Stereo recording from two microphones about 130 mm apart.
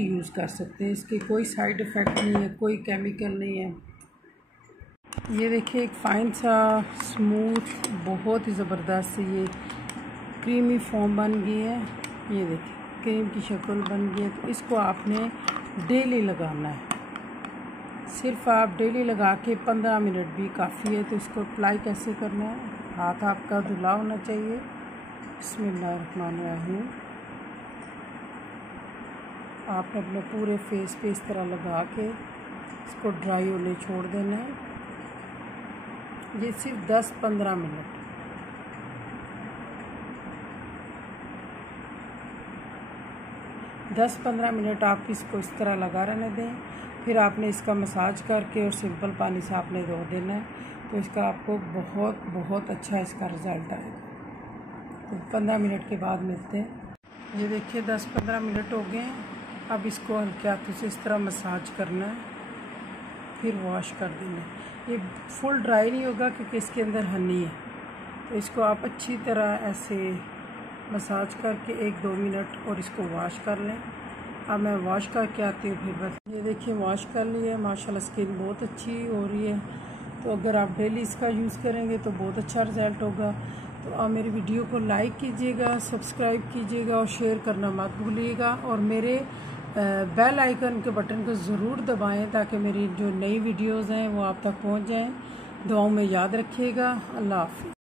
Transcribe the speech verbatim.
Use कर सकते हैं। इसके कोई साइड इफ़ेक्ट नहीं है, कोई केमिकल नहीं है। ये देखिए एक फ़ाइन सा स्मूथ बहुत ही ज़बरदस्त ये क्रीमी फॉर्म बन गई है। ये देखिए क्रीम की शक्ल बन गई है। तो इसको आपने डेली लगाना है। सिर्फ आप डेली लगा के पंद्रह मिनट भी काफ़ी है। तो इसको अप्लाई कैसे करना है, हाथ आपका धुला होना चाहिए। बिस्मिल्लाहिर्रहमानिर्रहीम। आपने अपने पूरे फेस पे इस तरह लगा के इसको ड्राई होने छोड़ देना है। ये सिर्फ दस पंद्रह मिनट। दस पंद्रह मिनट आप इसको इस तरह लगा रहने दें। फिर आपने इसका मसाज करके और सिंपल पानी से आपने धो देना है। तो इसका आपको बहुत बहुत अच्छा इसका रिज़ल्ट आएगा। तो पंद्रह मिनट के बाद मिलते हैं। ये देखिए दस पंद्रह मिनट हो गए हैं। अब इसको हल्के हाथों से इस तरह मसाज करना है, फिर वॉश कर देना है। ये फुल ड्राई नहीं होगा क्योंकि इसके अंदर हनी है। तो इसको आप अच्छी तरह ऐसे मसाज करके एक दो मिनट और इसको वॉश कर लें। अब मैं वॉश करके आती हूँ फिर बस। ये देखिए वॉश कर लिया, माशाल्लाह स्किन बहुत अच्छी हो रही है। तो अगर आप डेली इसका यूज़ करेंगे तो बहुत अच्छा रिज़ल्ट होगा। तो आप मेरी वीडियो को लाइक कीजिएगा, सब्सक्राइब कीजिएगा और शेयर करना मत भूलिएगा। और मेरे बेल आइकन के बटन को ज़रूर दबाएं ताकि मेरी जो नई वीडियोज़ हैं वो आप तक पहुँच जाएँ। दुआओं में याद रखिएगा। अल्लाह हाफ़िज़।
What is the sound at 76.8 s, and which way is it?
Speech, 55° right (ahead or behind).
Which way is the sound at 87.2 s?
40° right (ahead or behind).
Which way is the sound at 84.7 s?
65° right (ahead or behind).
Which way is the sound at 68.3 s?
40° right (ahead or behind).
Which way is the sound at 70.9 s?
55° right (ahead or behind).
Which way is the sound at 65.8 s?
50° right (ahead or behind).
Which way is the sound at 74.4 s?
35° right (ahead or behind).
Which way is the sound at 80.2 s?
55° right (ahead or behind).